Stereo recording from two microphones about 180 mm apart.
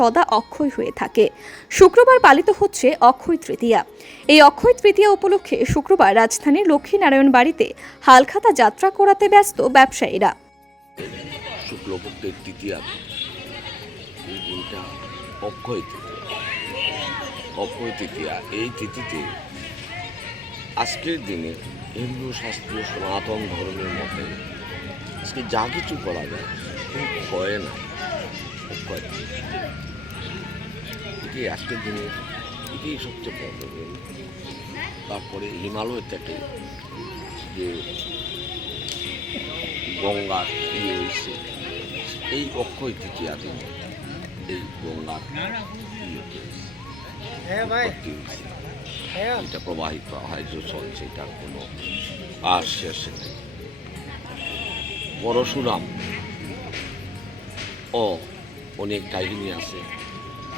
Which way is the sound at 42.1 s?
30° right (ahead or behind).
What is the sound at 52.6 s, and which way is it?
Speech, 30° right (ahead or behind).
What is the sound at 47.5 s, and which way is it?
Speech, 85° right.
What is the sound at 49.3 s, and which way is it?
Speech, 30° right (ahead or behind).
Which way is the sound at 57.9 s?
35° right (ahead or behind).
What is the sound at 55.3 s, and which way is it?
Speech, 10° right (ahead or behind).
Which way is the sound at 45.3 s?
75° right (ahead or behind).